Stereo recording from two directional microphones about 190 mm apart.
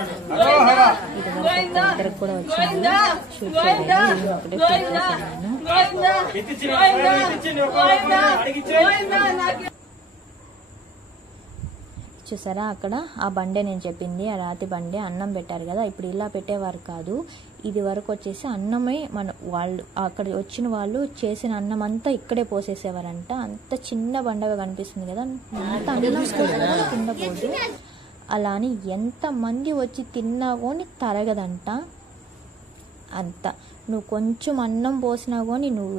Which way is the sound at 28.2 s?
30° right (ahead or behind).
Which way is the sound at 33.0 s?
30° right (ahead or behind).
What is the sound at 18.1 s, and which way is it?
Speech, 25° right (ahead or behind).